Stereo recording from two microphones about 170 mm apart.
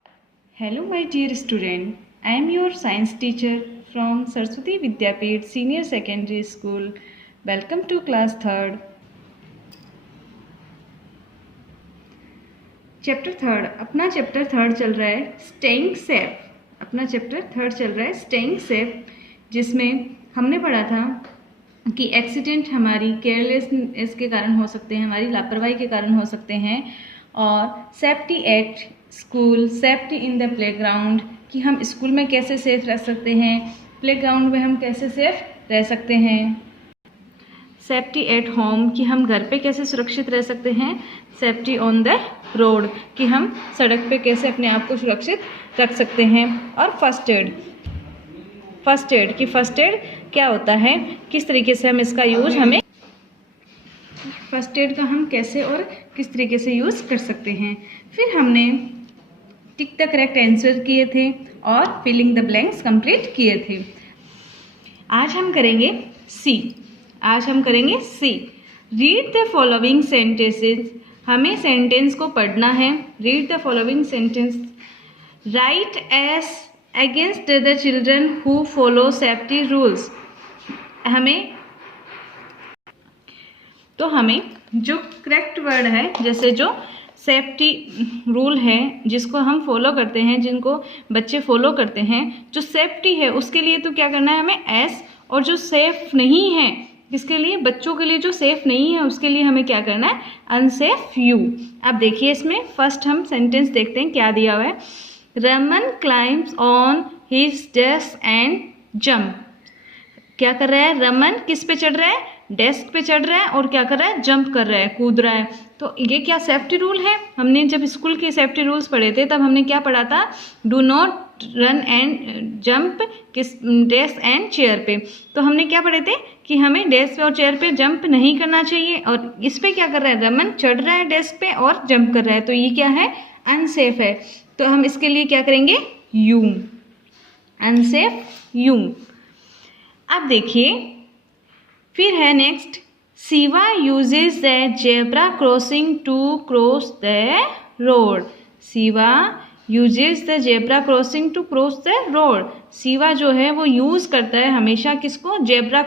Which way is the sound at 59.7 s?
60° right (ahead or behind).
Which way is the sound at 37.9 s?
35° right (ahead or behind).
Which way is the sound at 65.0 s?
40° right (ahead or behind).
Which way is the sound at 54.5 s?
50° right (ahead or behind).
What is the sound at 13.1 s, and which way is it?
A woman's voice, 60° right (ahead or behind).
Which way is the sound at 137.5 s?
55° right (ahead or behind).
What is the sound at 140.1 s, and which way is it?
A woman's voice, 40° right (ahead or behind).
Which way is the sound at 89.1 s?
40° right (ahead or behind).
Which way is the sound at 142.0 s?
50° right (ahead or behind).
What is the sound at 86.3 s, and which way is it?
A woman's voice, 30° right (ahead or behind).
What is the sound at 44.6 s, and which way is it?
A woman's voice, 45° right (ahead or behind).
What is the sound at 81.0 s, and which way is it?
A woman's voice, 50° right (ahead or behind).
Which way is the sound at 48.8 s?
40° right (ahead or behind).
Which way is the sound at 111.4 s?
45° right (ahead or behind).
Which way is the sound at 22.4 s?
60° right (ahead or behind).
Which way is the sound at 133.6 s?
55° right (ahead or behind).